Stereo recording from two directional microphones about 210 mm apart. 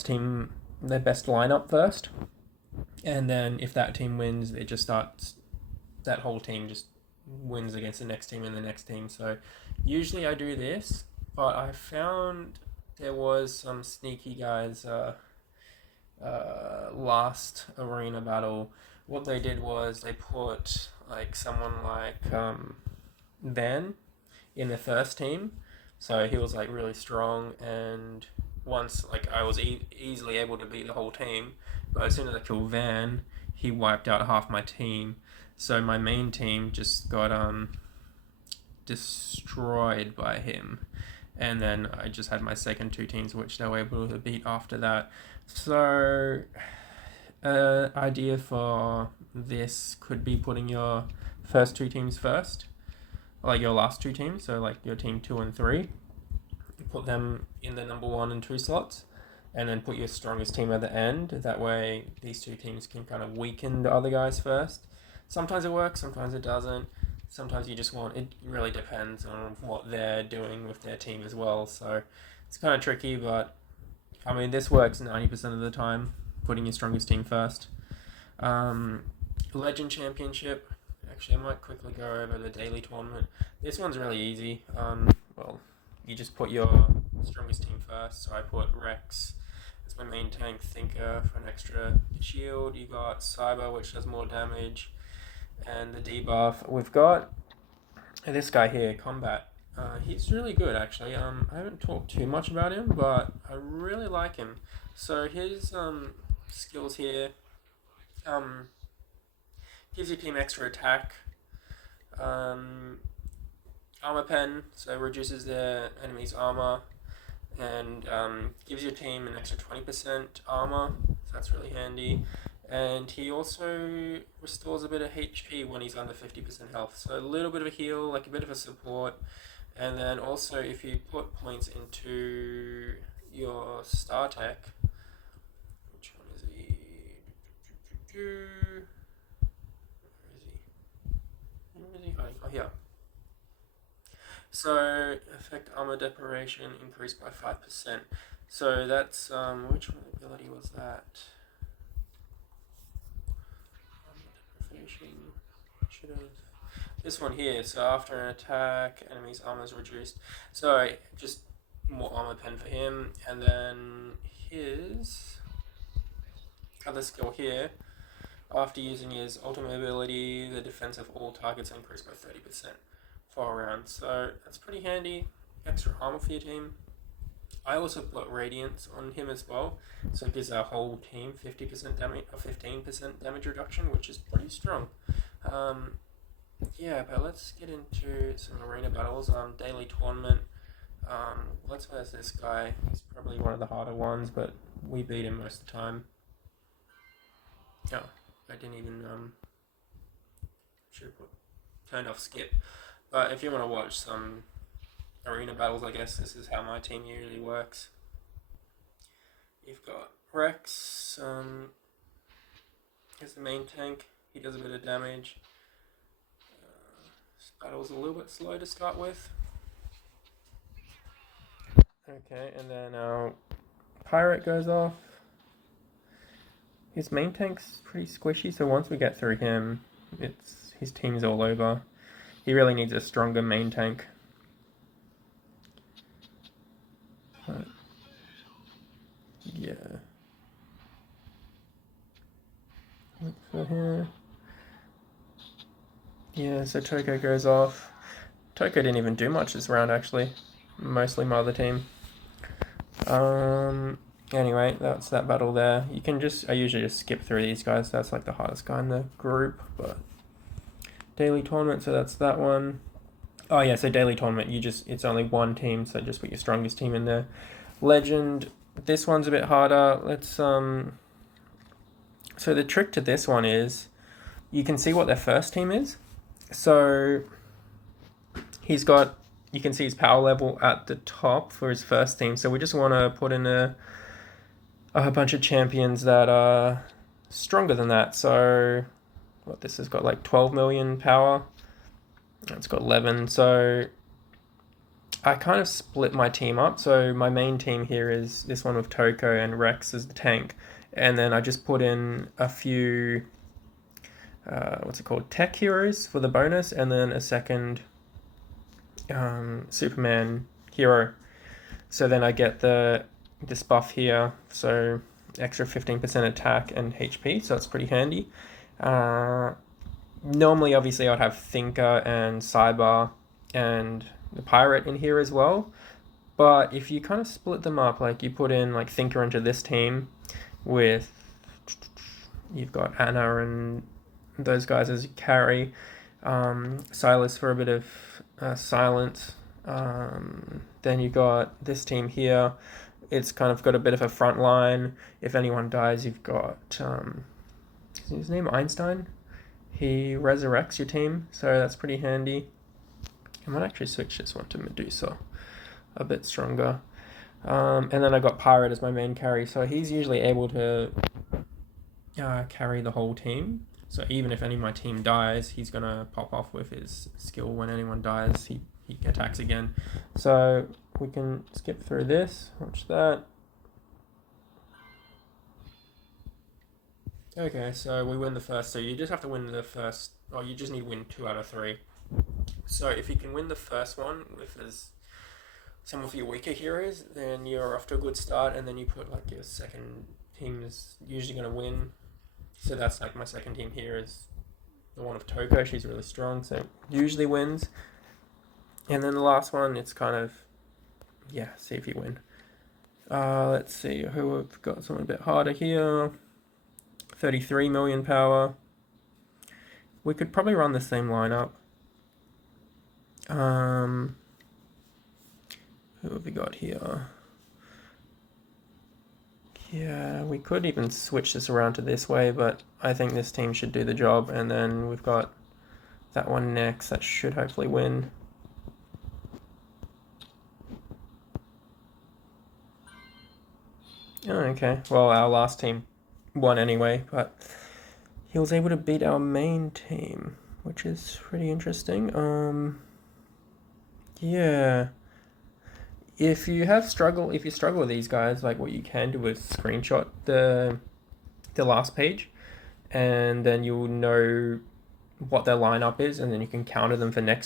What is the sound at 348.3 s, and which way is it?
Speech, 10° right (ahead or behind).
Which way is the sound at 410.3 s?
5° right (ahead or behind).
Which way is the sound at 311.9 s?
10° right (ahead or behind).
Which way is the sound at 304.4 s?
10° right (ahead or behind).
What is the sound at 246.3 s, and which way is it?
Speech, 5° right (ahead or behind).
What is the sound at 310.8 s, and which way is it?
Speech, 55° left (ahead or behind).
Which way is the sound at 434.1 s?
10° right (ahead or behind).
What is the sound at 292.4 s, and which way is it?
Speech, 10° right (ahead or behind).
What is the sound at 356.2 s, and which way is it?
Speech, 10° right (ahead or behind).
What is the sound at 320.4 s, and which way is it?
Speech, 5° right (ahead or behind).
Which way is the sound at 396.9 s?
Centre (ahead or behind).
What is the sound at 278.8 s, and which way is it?
Speech, 10° right (ahead or behind).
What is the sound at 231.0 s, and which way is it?
Speech, 10° right (ahead or behind).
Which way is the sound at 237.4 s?
Centre (ahead or behind).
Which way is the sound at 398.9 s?
10° right (ahead or behind).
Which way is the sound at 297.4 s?
10° right (ahead or behind).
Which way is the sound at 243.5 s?
10° right (ahead or behind).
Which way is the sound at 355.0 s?
10° right (ahead or behind).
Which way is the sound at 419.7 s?
5° right (ahead or behind).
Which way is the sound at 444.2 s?
Centre (ahead or behind).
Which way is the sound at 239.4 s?
10° right (ahead or behind).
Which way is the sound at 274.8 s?
10° right (ahead or behind).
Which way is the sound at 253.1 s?
5° right (ahead or behind).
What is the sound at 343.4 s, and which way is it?
Speech, 5° right (ahead or behind).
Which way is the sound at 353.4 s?
10° right (ahead or behind).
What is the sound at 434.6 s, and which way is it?
Speech, 10° right (ahead or behind).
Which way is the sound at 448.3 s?
20° right (ahead or behind).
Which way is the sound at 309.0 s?
10° right (ahead or behind).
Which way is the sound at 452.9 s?
15° right (ahead or behind).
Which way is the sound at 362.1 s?
25° right (ahead or behind).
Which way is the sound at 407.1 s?
10° right (ahead or behind).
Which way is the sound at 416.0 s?
5° right (ahead or behind).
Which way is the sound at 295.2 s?
15° right (ahead or behind).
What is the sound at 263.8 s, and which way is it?
Speech, 10° right (ahead or behind).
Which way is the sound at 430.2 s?
Centre (ahead or behind).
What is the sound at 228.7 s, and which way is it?
Speech, 10° right (ahead or behind).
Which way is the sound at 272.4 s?
10° right (ahead or behind).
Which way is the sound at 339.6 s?
5° right (ahead or behind).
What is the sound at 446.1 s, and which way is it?
Speech, 10° right (ahead or behind).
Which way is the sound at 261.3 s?
5° right (ahead or behind).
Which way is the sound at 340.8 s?
10° right (ahead or behind).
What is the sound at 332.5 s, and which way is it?
Speech, 10° right (ahead or behind).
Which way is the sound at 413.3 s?
10° right (ahead or behind).